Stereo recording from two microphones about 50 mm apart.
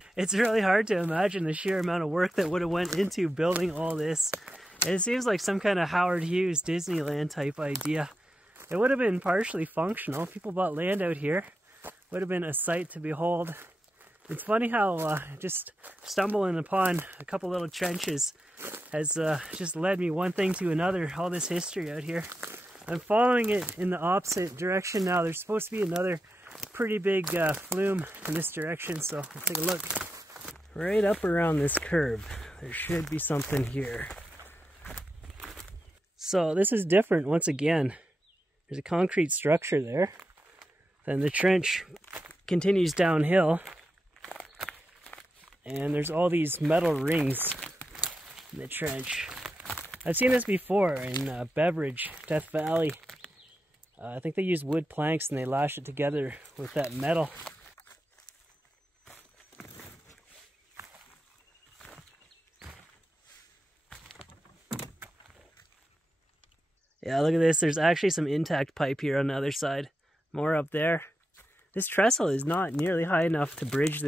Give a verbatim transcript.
It's really hard to imagine the sheer amount of work that would have went into building all this. It seems like some kind of Howard Hughes Disneyland type idea. It would have been partially functional. People bought land out here. Would have been a sight to behold. It's funny how uh, just stumbling upon a couple little trenches has uh, just led me one thing to another, all this history out here. I'm following it in the opposite direction now. There's supposed to be another pretty big uh, flume in this direction, so I'll take a look. Right up around this curve, there should be something here. So this is different once again. There's a concrete structure there. Then the trench continues downhill. And there's all these metal rings in the trench. I've seen this before in uh, Beveridge, Death Valley. Uh, I think they use wood planks and they lash it together with that metal. Yeah, look at this. There's actually some intact pipe here on the other side. More up there. This trestle is not nearly high enough to bridge this.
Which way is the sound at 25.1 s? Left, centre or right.
Right.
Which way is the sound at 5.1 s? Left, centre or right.
Centre.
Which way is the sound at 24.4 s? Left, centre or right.
Right.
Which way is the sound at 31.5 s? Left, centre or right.
Left.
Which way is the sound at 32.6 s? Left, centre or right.
Left.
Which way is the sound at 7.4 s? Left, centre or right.
Centre.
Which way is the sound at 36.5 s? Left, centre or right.
Right.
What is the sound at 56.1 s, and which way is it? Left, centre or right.
Speech, right.